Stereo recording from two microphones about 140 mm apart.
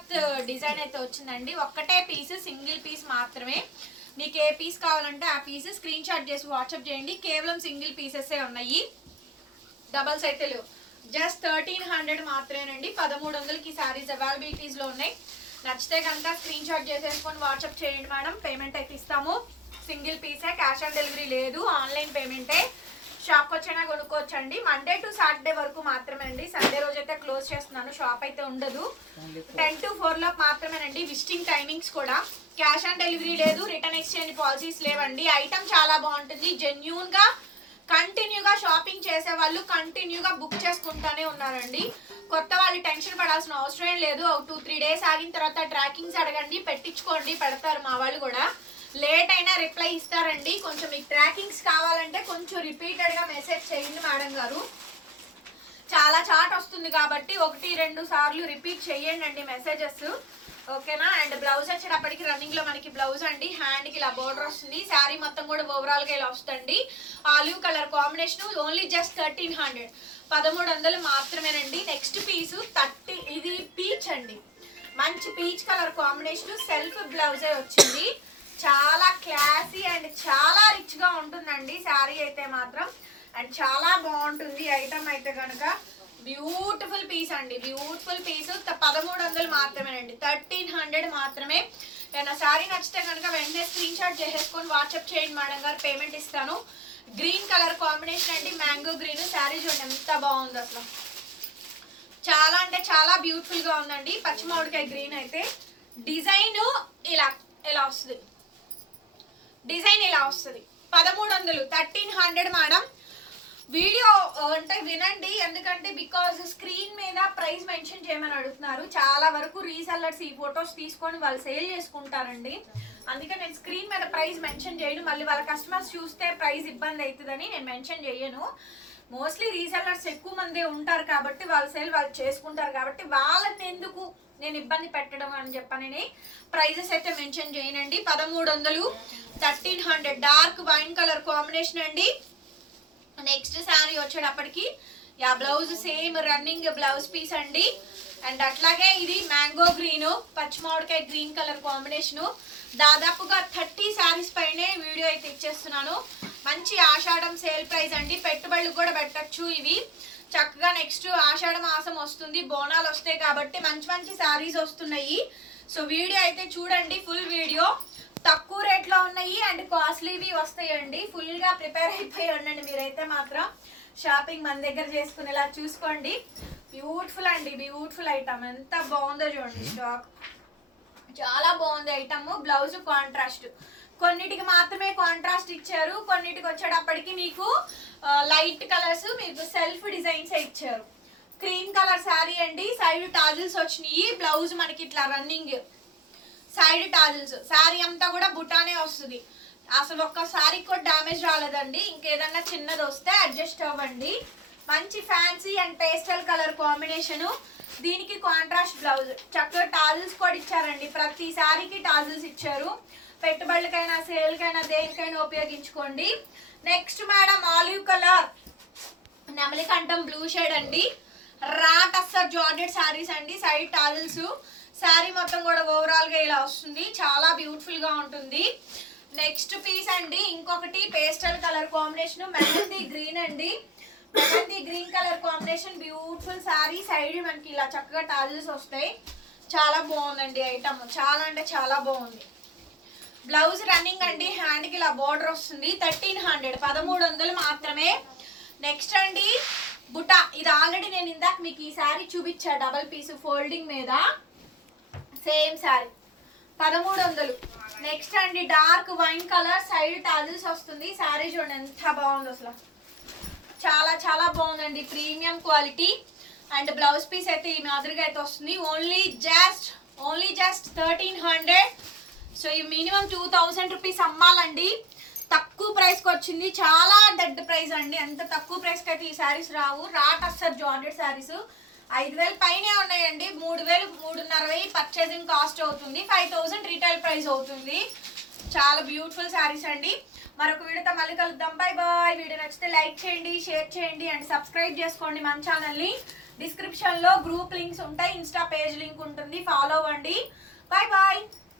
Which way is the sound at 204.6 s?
15° left (ahead or behind).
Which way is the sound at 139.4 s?
5° left (ahead or behind).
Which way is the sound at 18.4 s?
15° left (ahead or behind).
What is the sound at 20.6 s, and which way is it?
A woman's voice, 10° left (ahead or behind).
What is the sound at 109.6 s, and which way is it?
A woman's voice, 5° left (ahead or behind).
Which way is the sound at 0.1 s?
5° left (ahead or behind).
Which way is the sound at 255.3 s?
10° left (ahead or behind).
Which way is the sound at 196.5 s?
15° left (ahead or behind).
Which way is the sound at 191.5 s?
15° left (ahead or behind).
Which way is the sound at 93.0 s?
5° left (ahead or behind).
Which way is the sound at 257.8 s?
10° left (ahead or behind).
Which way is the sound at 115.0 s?
15° left (ahead or behind).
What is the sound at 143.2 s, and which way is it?
A woman's voice, 10° left (ahead or behind).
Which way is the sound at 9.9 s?
5° left (ahead or behind).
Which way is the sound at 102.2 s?
10° left (ahead or behind).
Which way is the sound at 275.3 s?
30° left (ahead or behind).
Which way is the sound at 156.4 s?
10° left (ahead or behind).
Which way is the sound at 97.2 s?
10° left (ahead or behind).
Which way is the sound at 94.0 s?
5° left (ahead or behind).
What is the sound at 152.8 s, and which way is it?
A woman's voice, 10° left (ahead or behind).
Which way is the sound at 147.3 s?
5° left (ahead or behind).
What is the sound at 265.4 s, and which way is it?
A woman's voice, 10° left (ahead or behind).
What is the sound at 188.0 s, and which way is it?
Child singing, 5° left (ahead or behind).